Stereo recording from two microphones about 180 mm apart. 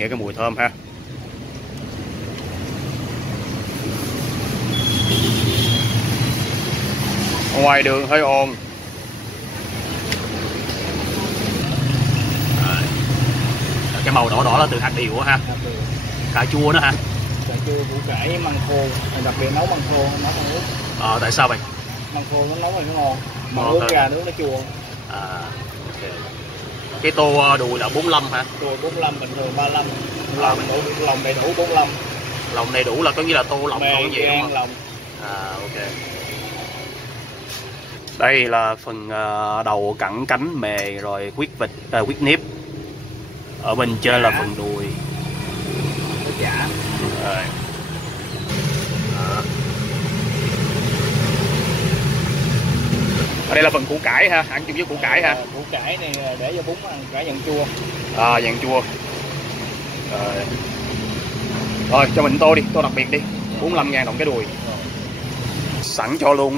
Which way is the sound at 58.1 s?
5° left (ahead or behind).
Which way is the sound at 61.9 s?
5° left (ahead or behind).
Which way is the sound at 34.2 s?
55° right (ahead or behind).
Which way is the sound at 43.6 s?
Centre (ahead or behind).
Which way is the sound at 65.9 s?
Centre (ahead or behind).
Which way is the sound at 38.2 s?
5° left (ahead or behind).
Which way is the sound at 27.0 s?
Centre (ahead or behind).